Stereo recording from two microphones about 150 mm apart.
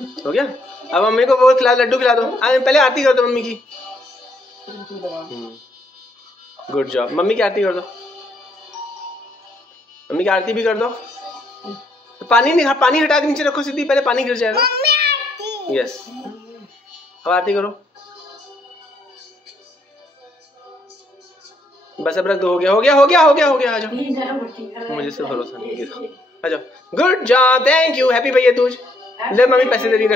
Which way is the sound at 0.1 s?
Centre (ahead or behind).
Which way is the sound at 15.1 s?
90° right.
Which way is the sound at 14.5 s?
90° right.